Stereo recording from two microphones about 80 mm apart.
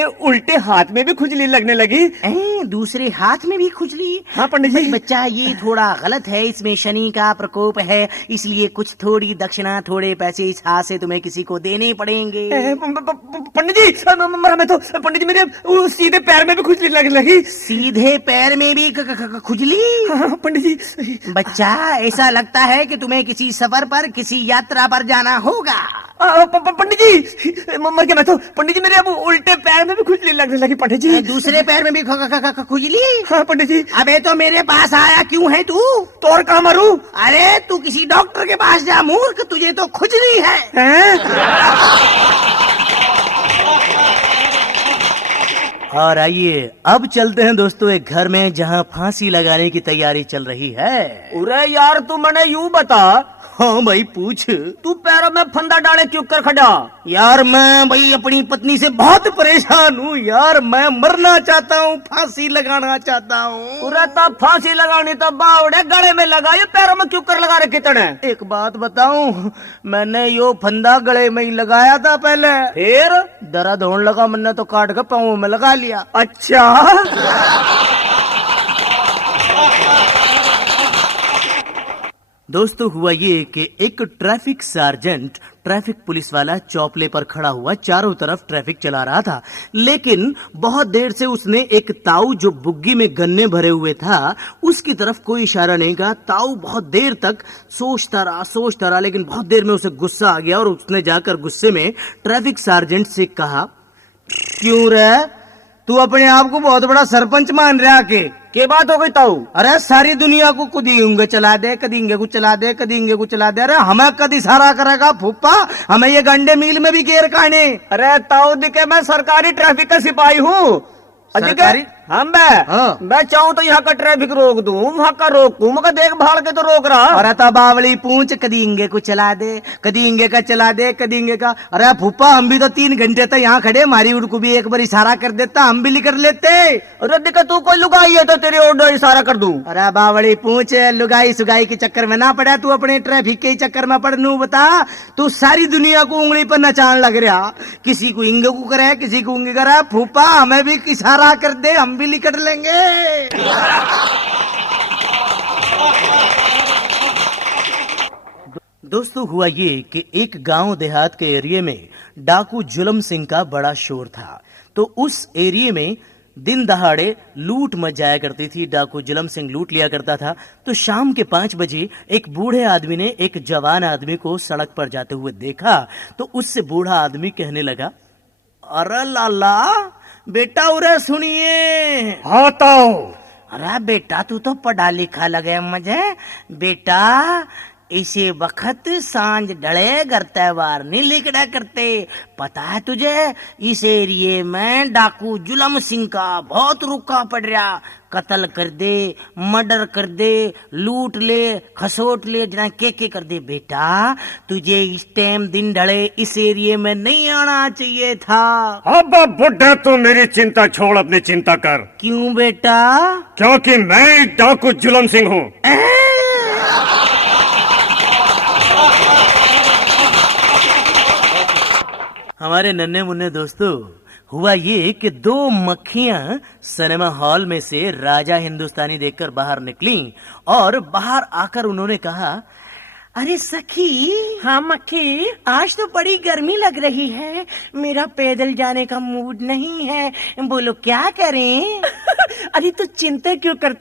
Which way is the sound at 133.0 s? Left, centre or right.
Right.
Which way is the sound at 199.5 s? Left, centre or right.
Right.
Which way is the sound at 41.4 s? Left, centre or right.
Centre.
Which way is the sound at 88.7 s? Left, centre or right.
Right.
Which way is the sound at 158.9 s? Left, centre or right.
Right.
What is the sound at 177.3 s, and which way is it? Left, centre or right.
A man's voice, right.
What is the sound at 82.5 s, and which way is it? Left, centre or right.
Speech, right.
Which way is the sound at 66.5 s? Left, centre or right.
Right.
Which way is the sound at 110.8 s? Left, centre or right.
Right.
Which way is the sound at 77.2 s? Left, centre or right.
Right.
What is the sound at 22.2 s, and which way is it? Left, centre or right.
A woman's voice, right.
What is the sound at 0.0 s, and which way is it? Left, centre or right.
A man's voice, right.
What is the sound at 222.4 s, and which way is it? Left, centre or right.
A woman's voice, right.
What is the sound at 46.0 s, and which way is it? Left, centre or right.
A man's voice, right.